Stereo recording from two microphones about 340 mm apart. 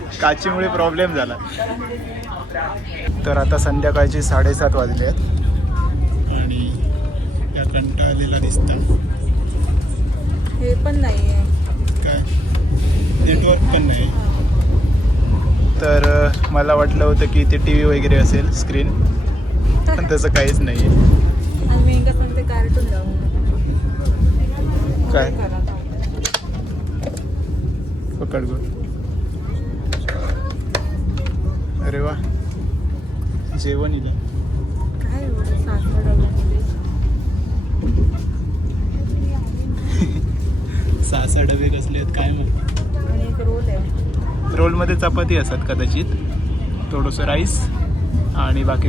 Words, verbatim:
काचीमुळे problem झाला. तर आता संध्याकाळचे साडेसात वाजले आहेत आणि या कंटाळलेला दिसतं. हे पण नाही आहे काय, नेटवर्क पण नाही. तर मला वाटलं होतं की ते टी व्ही वगैरे असेल स्क्रीन, पण तसं काहीच नाही आहे. कार्टून काय पकड गो. अरे वा, जेवण इला काय सहा सहा डबे कसले आहेत काय मग. आणि एक रोल आहे. रोलमध्ये चपाती असतात कदाचित, थोडंसं राईस आणि बाकी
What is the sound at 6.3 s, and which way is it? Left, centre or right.
Vehicle, right.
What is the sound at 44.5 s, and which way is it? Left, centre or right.
Speech, centre.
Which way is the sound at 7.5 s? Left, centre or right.
Right.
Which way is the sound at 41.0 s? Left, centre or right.
Centre.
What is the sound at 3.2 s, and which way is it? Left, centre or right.
Speech, centre.